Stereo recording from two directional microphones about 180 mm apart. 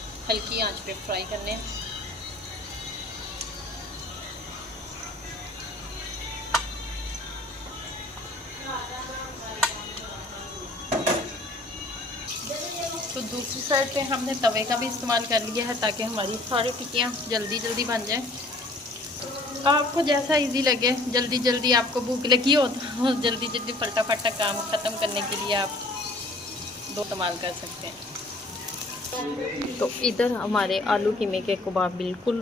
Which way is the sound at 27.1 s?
25° right (ahead or behind).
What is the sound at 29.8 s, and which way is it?
Speech, 5° left (ahead or behind).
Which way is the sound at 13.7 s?
20° right (ahead or behind).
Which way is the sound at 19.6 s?
25° right (ahead or behind).